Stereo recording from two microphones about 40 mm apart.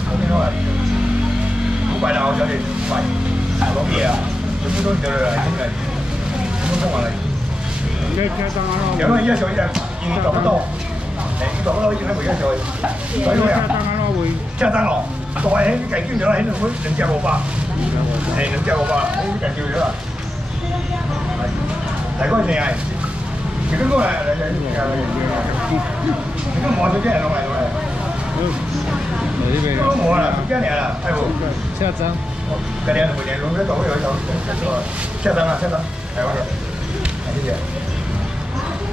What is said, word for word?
昨天的话，五百的熬小姐是五百，老皮啊，全部都你的了，真的，全部送完了。你可以开单啊。两万一小姐，你找不到，哎，你找不到，应该袂要小姐。所以话啊，加单哦，大个你家叫了，迄两份两只五百，哎，两只五百，你家叫了。大概是哎，这个过来来来，这个这个毛就这样弄来弄来。嗯，这边。这个毛啦，就这样啦，哎不。下张。今年每年龙哥都会有一条，下张啊下张，来我这，谢谢。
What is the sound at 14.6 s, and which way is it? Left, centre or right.
Speech, right.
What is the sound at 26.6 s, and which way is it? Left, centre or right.
Speech, right.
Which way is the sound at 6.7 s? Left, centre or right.
Right.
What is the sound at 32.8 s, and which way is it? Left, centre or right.
Speech, right.